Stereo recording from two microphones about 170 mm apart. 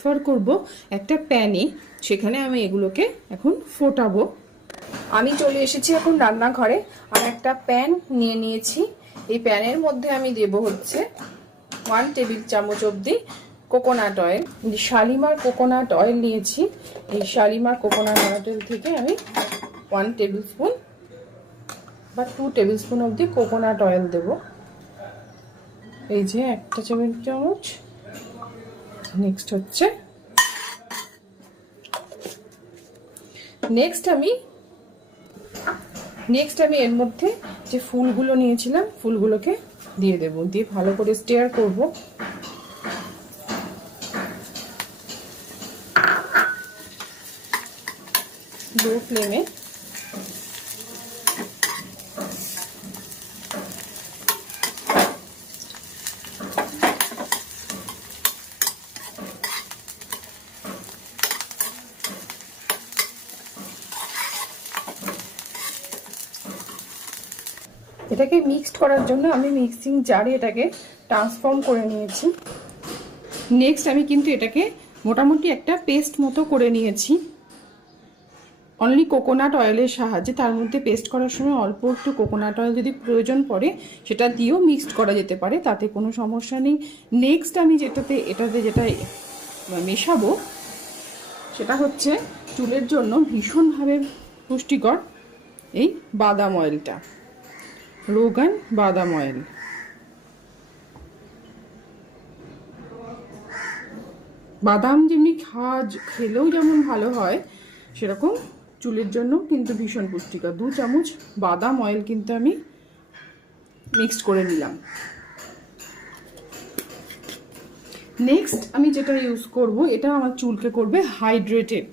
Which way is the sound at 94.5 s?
35° right (ahead or behind).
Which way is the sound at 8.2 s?
20° right (ahead or behind).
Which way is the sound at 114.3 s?
35° right (ahead or behind).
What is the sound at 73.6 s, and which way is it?
A woman's voice, 40° right (ahead or behind).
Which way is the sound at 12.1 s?
25° right (ahead or behind).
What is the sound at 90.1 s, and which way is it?
Speech, 30° right (ahead or behind).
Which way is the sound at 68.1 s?
10° right (ahead or behind).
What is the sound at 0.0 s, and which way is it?
Speech, 35° right (ahead or behind).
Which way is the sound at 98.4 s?
40° right (ahead or behind).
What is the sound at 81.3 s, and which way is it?
Speech, 30° right (ahead or behind).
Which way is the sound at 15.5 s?
25° right (ahead or behind).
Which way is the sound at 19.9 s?
30° right (ahead or behind).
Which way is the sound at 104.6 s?
30° right (ahead or behind).